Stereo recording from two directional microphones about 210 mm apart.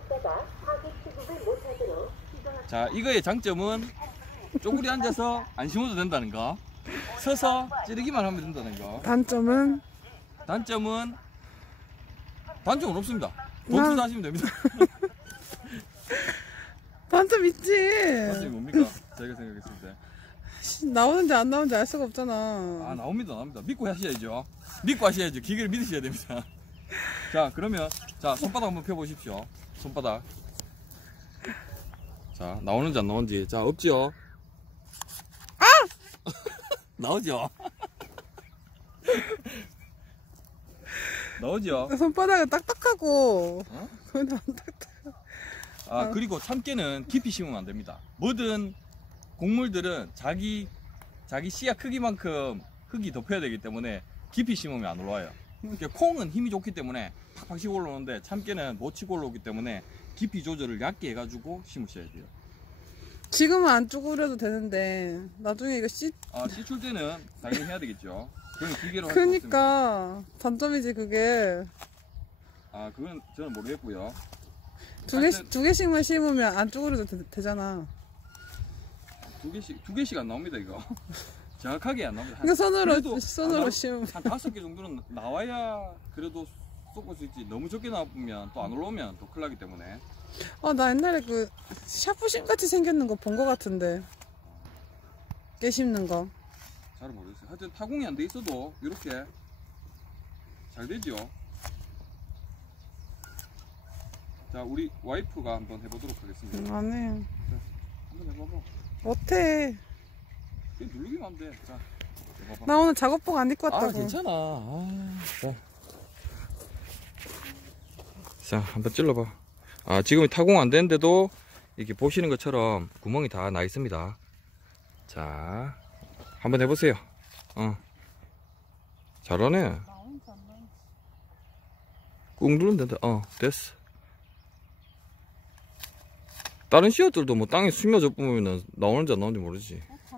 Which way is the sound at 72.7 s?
5° left (ahead or behind).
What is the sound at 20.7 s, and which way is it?
Speech, 25° left (ahead or behind).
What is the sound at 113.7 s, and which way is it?
Speech, 15° right (ahead or behind).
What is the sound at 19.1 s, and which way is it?
Speech, 5° right (ahead or behind).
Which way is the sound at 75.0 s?
25° left (ahead or behind).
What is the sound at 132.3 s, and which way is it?
Speech, 5° left (ahead or behind).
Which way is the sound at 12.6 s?
Centre (ahead or behind).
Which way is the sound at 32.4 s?
Centre (ahead or behind).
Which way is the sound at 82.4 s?
25° left (ahead or behind).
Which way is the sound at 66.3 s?
5° left (ahead or behind).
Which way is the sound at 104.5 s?
Centre (ahead or behind).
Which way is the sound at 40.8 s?
10° left (ahead or behind).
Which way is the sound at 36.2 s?
20° right (ahead or behind).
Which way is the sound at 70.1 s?
25° left (ahead or behind).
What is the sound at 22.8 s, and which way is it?
Speech, centre (ahead or behind).